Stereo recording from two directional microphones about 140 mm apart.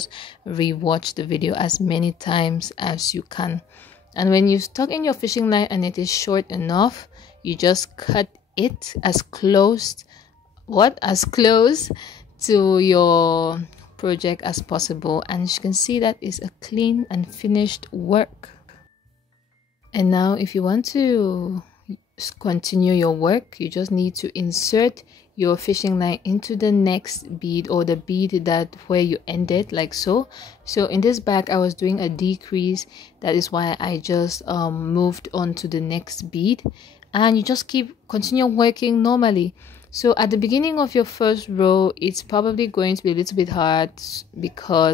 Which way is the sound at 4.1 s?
25° left (ahead or behind).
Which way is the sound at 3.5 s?
15° left (ahead or behind).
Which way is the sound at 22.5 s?
25° left (ahead or behind).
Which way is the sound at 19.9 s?
30° left (ahead or behind).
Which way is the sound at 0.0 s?
35° left (ahead or behind).